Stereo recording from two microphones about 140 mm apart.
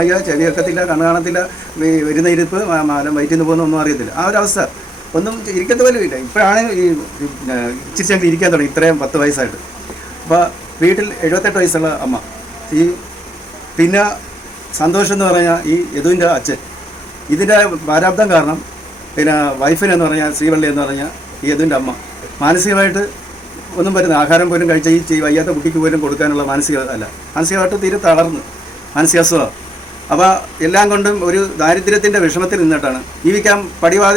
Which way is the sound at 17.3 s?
15° left (ahead or behind).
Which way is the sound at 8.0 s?
5° left (ahead or behind).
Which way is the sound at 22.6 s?
15° left (ahead or behind).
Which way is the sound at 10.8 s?
20° left (ahead or behind).